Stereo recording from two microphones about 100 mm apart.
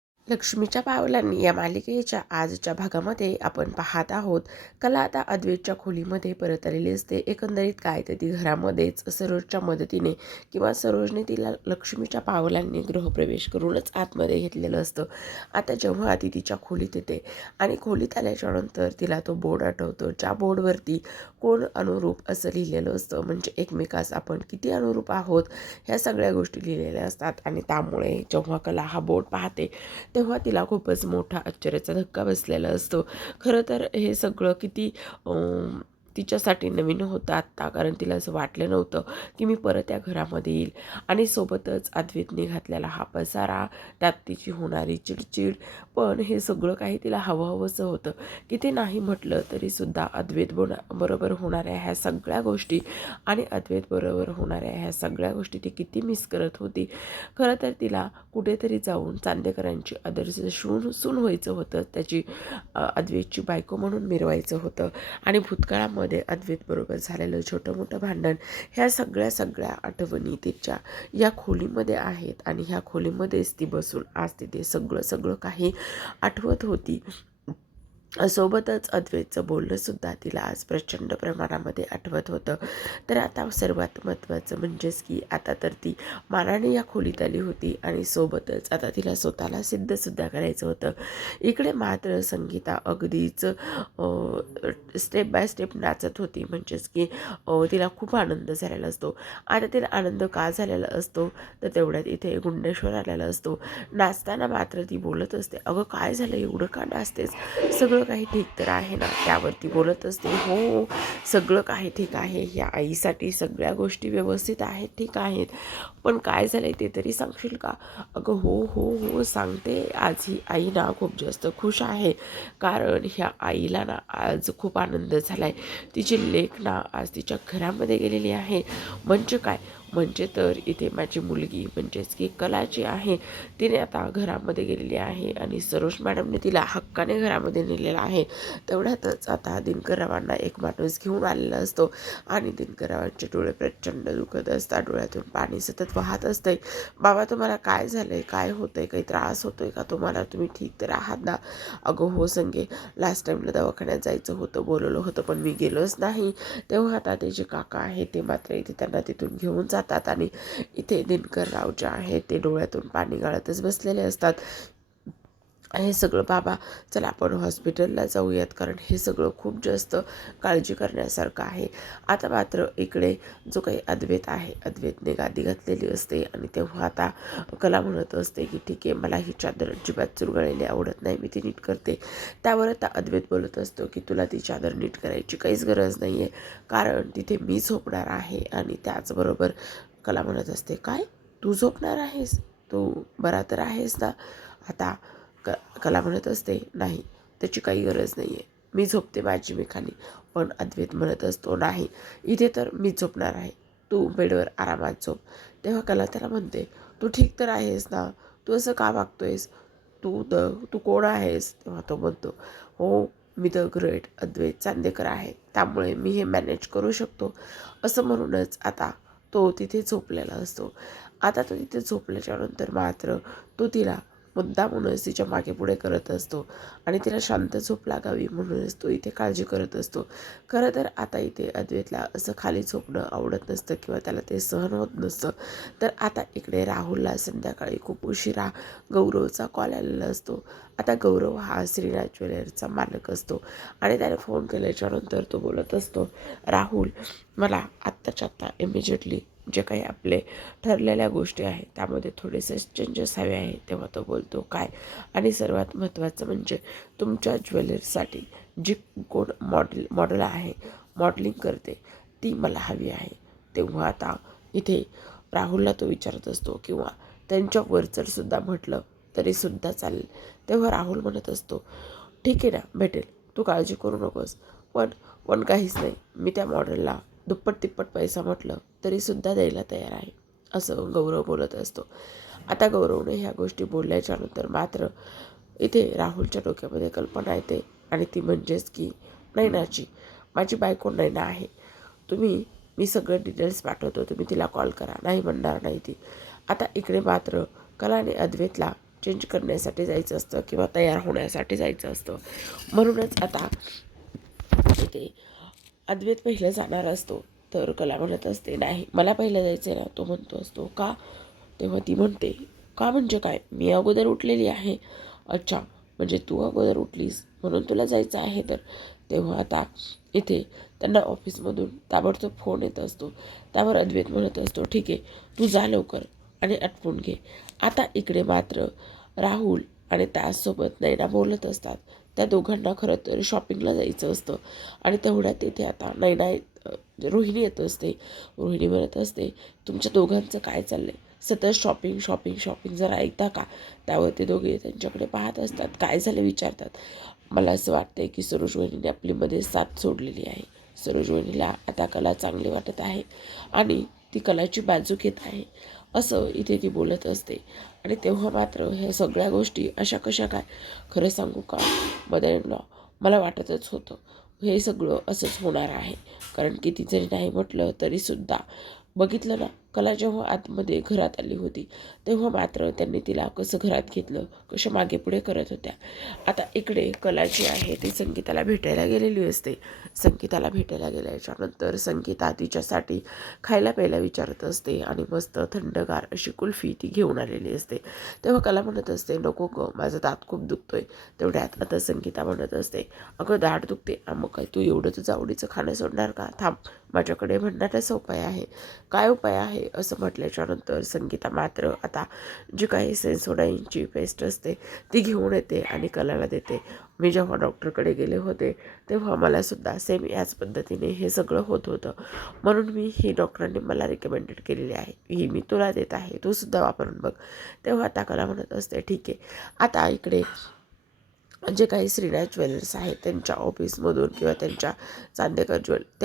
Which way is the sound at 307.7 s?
70° right (ahead or behind).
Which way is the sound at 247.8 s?
75° right (ahead or behind).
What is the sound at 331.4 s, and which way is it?
Speech, 60° right (ahead or behind).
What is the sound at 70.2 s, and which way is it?
Speech, 45° right (ahead or behind).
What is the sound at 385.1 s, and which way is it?
Speech, 20° right (ahead or behind).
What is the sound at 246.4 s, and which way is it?
Speech, 20° right (ahead or behind).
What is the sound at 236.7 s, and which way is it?
Speech, 30° right (ahead or behind).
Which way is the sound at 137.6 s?
80° right.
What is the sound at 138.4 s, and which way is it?
Speech, 40° right (ahead or behind).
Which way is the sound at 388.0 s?
35° right (ahead or behind).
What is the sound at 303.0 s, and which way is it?
Speech, 35° right (ahead or behind).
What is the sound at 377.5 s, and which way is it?
Speech, 70° right (ahead or behind).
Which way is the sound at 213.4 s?
30° right (ahead or behind).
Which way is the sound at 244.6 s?
50° right (ahead or behind).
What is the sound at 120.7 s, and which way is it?
Speech, 45° right (ahead or behind).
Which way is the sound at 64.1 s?
30° right (ahead or behind).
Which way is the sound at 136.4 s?
35° right (ahead or behind).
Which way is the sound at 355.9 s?
60° right (ahead or behind).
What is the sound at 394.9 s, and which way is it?
Speech, 30° right (ahead or behind).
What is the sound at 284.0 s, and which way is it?
Speech, 30° right (ahead or behind).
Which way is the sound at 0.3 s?
30° right (ahead or behind).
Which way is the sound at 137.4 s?
30° right (ahead or behind).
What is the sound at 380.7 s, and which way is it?
Speech, 50° right (ahead or behind).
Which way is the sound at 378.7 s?
65° right (ahead or behind).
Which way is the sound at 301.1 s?
10° right (ahead or behind).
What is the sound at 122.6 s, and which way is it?
Speech, 15° right (ahead or behind).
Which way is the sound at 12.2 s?
50° right (ahead or behind).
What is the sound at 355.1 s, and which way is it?
Speech, 80° right.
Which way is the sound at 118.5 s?
20° right (ahead or behind).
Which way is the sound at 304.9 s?
70° right (ahead or behind).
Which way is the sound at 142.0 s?
35° right (ahead or behind).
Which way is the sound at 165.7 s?
35° right (ahead or behind).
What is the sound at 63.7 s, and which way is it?
Speech, 10° right (ahead or behind).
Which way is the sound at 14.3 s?
45° right (ahead or behind).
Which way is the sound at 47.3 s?
15° right (ahead or behind).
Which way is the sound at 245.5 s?
40° right (ahead or behind).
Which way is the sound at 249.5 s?
20° right (ahead or behind).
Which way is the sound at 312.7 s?
75° right (ahead or behind).